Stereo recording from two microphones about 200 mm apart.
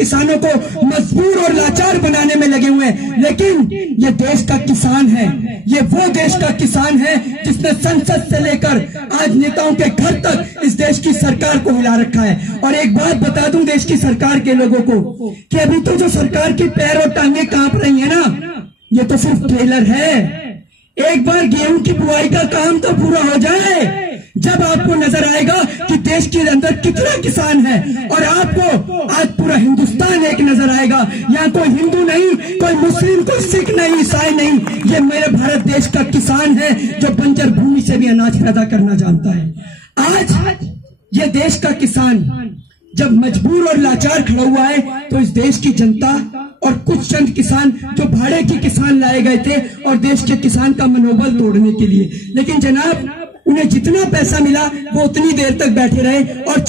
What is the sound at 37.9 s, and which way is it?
A man's voice, 55° right (ahead or behind).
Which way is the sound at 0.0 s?
55° right (ahead or behind).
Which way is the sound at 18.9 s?
55° right (ahead or behind).